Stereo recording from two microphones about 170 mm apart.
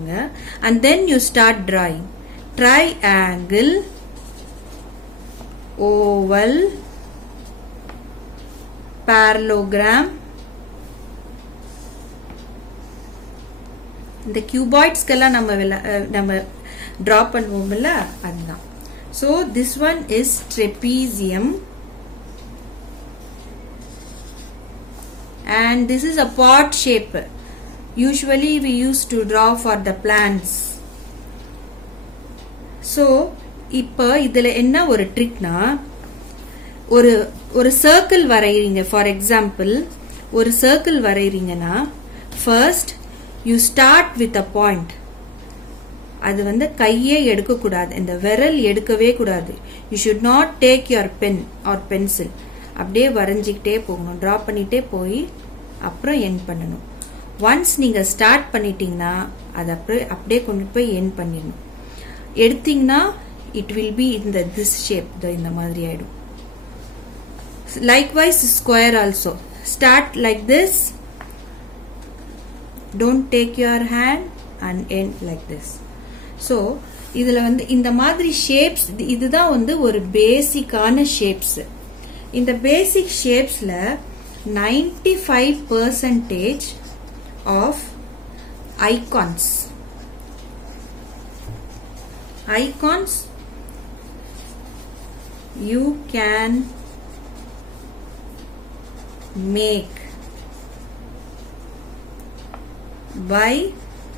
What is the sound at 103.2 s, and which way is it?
A woman's voice, 70° left (ahead or behind).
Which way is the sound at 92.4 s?
70° left (ahead or behind).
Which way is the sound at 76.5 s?
70° left (ahead or behind).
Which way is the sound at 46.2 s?
60° left (ahead or behind).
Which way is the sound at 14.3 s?
70° left (ahead or behind).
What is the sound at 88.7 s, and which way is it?
Speech, 65° left (ahead or behind).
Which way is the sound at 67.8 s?
60° left (ahead or behind).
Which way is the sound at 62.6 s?
60° left (ahead or behind).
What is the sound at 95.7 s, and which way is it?
A woman's voice, 70° left (ahead or behind).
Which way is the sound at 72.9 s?
60° left (ahead or behind).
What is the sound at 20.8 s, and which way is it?
A woman's voice, 65° left (ahead or behind).